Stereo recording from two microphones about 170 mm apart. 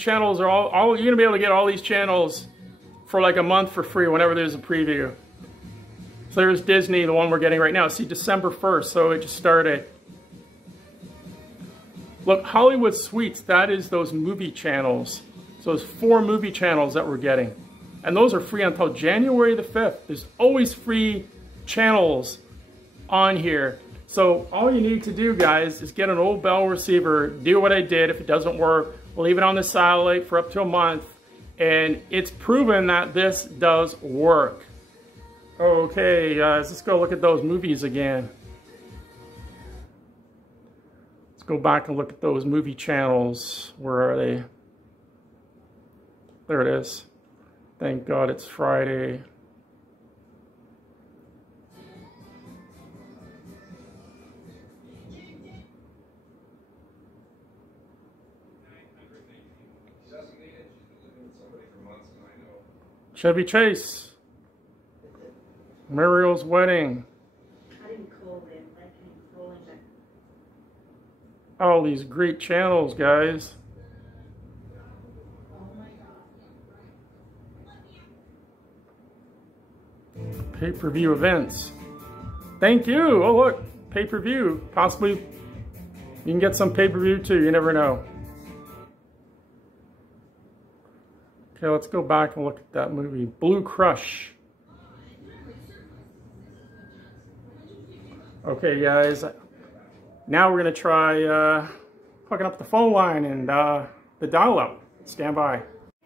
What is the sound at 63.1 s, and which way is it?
Speech, 5° right (ahead or behind).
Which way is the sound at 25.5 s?
10° right (ahead or behind).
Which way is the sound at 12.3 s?
5° right (ahead or behind).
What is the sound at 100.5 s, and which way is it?
Speech, 5° right (ahead or behind).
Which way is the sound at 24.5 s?
25° right (ahead or behind).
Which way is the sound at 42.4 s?
Centre (ahead or behind).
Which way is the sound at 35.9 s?
15° right (ahead or behind).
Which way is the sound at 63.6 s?
10° right (ahead or behind).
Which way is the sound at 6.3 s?
5° right (ahead or behind).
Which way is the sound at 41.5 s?
5° right (ahead or behind).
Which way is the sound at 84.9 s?
5° right (ahead or behind).